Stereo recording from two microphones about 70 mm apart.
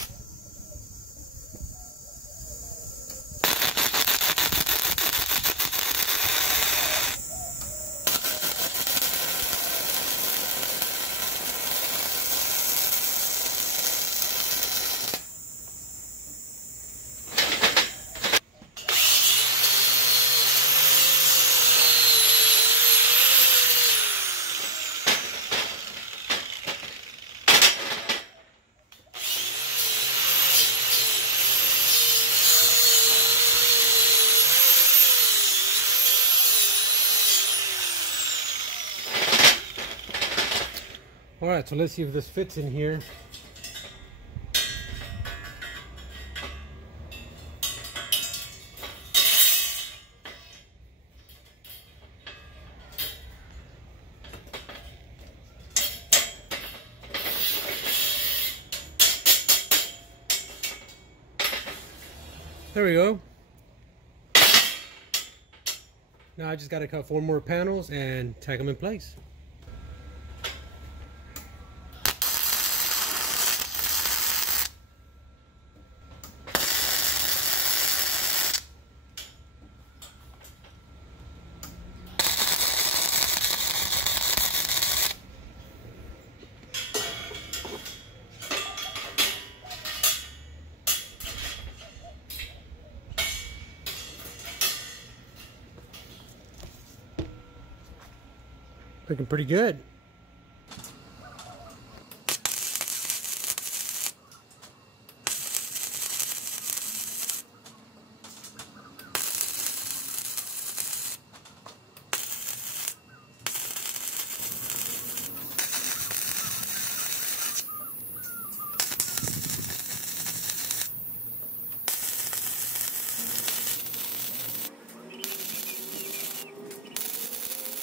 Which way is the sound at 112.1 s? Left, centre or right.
Centre.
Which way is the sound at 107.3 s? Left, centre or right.
Centre.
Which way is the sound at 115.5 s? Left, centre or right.
Centre.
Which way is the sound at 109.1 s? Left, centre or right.
Centre.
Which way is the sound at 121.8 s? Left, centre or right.
Centre.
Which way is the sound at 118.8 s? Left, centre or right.
Centre.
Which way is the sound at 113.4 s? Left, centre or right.
Centre.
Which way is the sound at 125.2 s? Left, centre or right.
Centre.